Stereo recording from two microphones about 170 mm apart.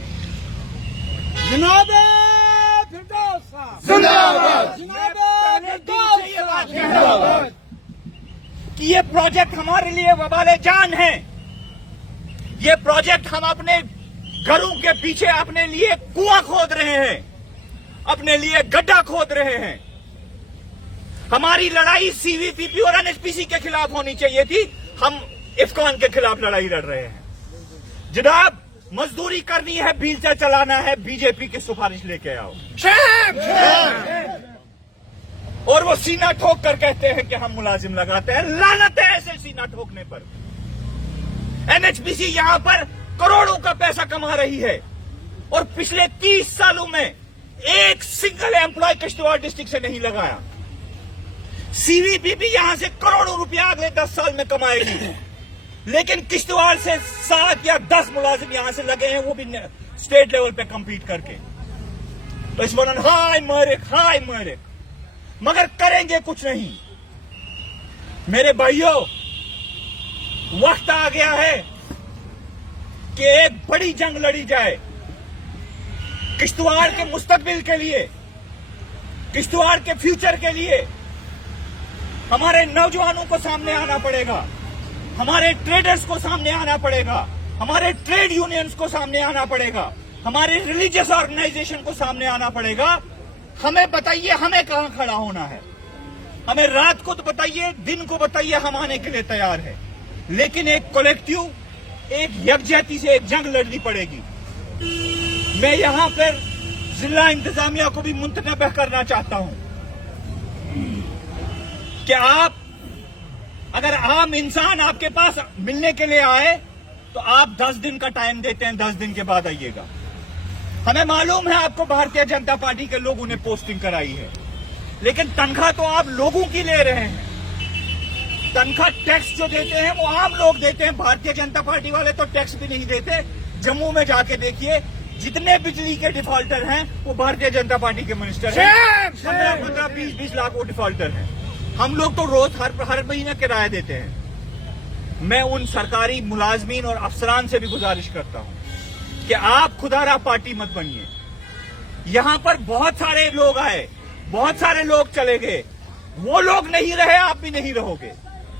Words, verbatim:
जनाबे फिरदौस जिंदाबाद, जनाबे फिरदौस जिंदाबाद। कि ये प्रोजेक्ट हमारे लिए वबाले जान है। ये प्रोजेक्ट हम अपने घरों के पीछे अपने लिए कुआं खोद रहे हैं, अपने लिए गड्ढा खोद रहे हैं। हमारी लड़ाई सीवीपीपी और एनएचपीसी के खिलाफ होनी चाहिए थी, हम इफ्कॉन के खिलाफ लड़ाई लड़ रहे हैं। जनाब, मजदूरी करनी है, व्हीलचेयर चलाना है, बीजेपी की सिफारिश लेके आओ। और वो सीना ठोक कर कहते हैं कि हम मुलाजिम लगाते हैं। लानत है ऐसे सीना ठोकने पर। एनएचपीसी यहां पर करोड़ों का पैसा कमा रही है और पिछले तीस सालों में एक सिंगल एम्प्लॉय किश्तवाड़ डिस्ट्रिक्ट से नहीं लगाया। सीवीपीपी यहां से करोड़ों रुपया अगले दस साल में कमाएगी, लेकिन किश्तवाड़ से सात या दस मुलाजिम यहां से लगे हैं, वो भी स्टेट लेवल पे कम्पीट करके। तो इस वजह हाय मरिक हाय मरिक, मगर करेंगे कुछ नहीं। मेरे भाइयों, वक्त आ गया है कि एक बड़ी जंग लड़ी जाए किश्तवाड़ के मुस्तकबिल के लिए, किश्तवाड़ के फ्यूचर के लिए। हमारे नौजवानों को सामने आना पड़ेगा, हमारे ट्रेडर्स को सामने आना पड़ेगा, हमारे ट्रेड यूनियंस को सामने आना पड़ेगा, हमारे रिलीजियस ऑर्गेनाइजेशन को सामने आना पड़ेगा। हमें बताइए हमें कहां खड़ा होना है। हमें रात को तो बताइए, दिन को बताइए, हम आने के लिए तैयार है। लेकिन एक कलेक्टिव, एक यकजहती से एक जंग लड़नी पड़ेगी। मैं यहां पर जिला इंतजामिया को भी मुंतनबह करना चाहता हूं कि आप, अगर आम इंसान आपके पास मिलने के लिए आए तो आप दस दिन का टाइम देते हैं, दस दिन के बाद आइएगा। हमें मालूम है आपको भारतीय जनता पार्टी के लोगों ने पोस्टिंग कराई है, लेकिन तनख्वाह तो आप लोगों की ले रहे हैं। तनख्वाह टैक्स जो देते हैं वो आम लोग देते हैं। भारतीय जनता पार्टी वाले तो टैक्स भी नहीं देते। जम्मू में जाके देखिए, जितने बिजली के डिफॉल्टर हैं वो भारतीय जनता पार्टी के मिनिस्टर हैं। पंद्रह पंद्रह बीस बीस लाख वो डिफॉल्टर हैं। हम लोग तो रोज हर हर महीने किराया देते हैं। मैं उन सरकारी मुलाजमीन और अफसरान से भी गुजारिश करता हूं कि आप खुदारा पार्टी मत बनिए। यहां पर बहुत सारे लोग आए, बहुत सारे लोग चले गए, वो लोग नहीं रहे, आप भी नहीं रहोगे।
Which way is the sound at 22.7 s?
Centre (ahead or behind).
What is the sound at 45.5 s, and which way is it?
A man's voice, 10° left (ahead or behind).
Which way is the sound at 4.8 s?
35° right (ahead or behind).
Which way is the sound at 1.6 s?
40° right (ahead or behind).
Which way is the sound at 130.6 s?
25° left (ahead or behind).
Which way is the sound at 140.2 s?
5° left (ahead or behind).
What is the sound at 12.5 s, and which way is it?
A man's voice, 5° left (ahead or behind).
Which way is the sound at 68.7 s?
10° left (ahead or behind).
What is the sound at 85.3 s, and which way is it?
A man's voice, 10° left (ahead or behind).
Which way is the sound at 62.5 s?
10° left (ahead or behind).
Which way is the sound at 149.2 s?
Centre (ahead or behind).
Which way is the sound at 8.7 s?
25° left (ahead or behind).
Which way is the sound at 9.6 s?
10° left (ahead or behind).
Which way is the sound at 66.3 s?
5° left (ahead or behind).